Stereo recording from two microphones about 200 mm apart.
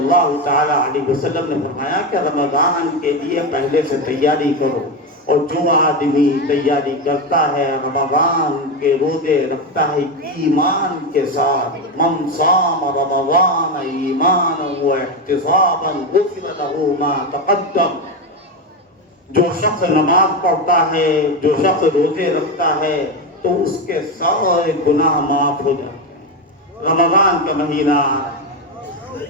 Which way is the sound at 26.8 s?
45° left (ahead or behind).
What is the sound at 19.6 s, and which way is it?
A man's voice, 45° left (ahead or behind).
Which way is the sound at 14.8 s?
45° left (ahead or behind).